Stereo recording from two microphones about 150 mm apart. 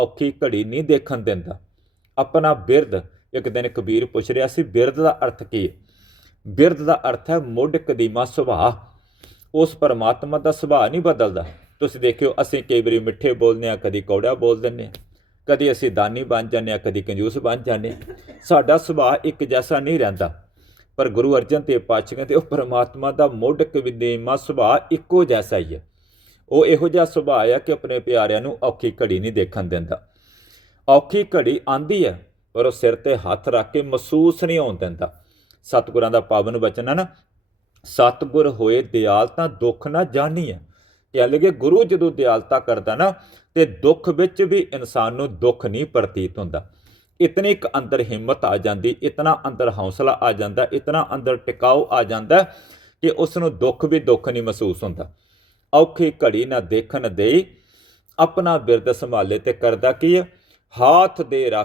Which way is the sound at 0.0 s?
35° right (ahead or behind).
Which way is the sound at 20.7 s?
30° right (ahead or behind).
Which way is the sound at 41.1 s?
40° right (ahead or behind).